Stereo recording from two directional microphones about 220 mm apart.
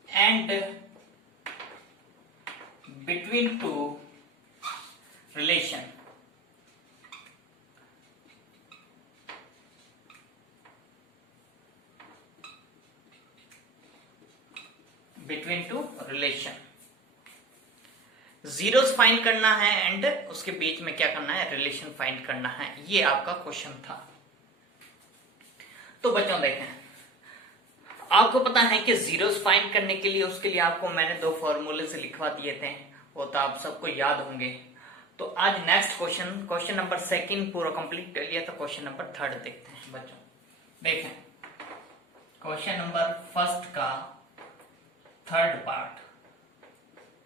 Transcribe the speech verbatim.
and between two relation. Between two relation. Zeros find करना है and उसके बीच में क्या करना है, रिलेशन फाइंड करना है। ये आपका क्वेश्चन था। तो बच्चों देखें, आपको पता है कि जीरोस फाइंड करने के लिए उसके लिए आपको मैंने दो फॉर्मूले से लिखवा दिए थे, वो तो आप सबको याद होंगे। तो आज next question, question number second पूरा कंप्लीट कर लिया, तो क्वेश्चन नंबर थर्ड देखते हैं बच्चों। देखें क्वेश्चन नंबर फर्स्ट का थर्ड पार्ट,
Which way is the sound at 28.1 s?
25° left (ahead or behind).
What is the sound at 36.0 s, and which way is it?
A man's voice, 10° left (ahead or behind).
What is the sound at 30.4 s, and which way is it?
A man's voice, 10° left (ahead or behind).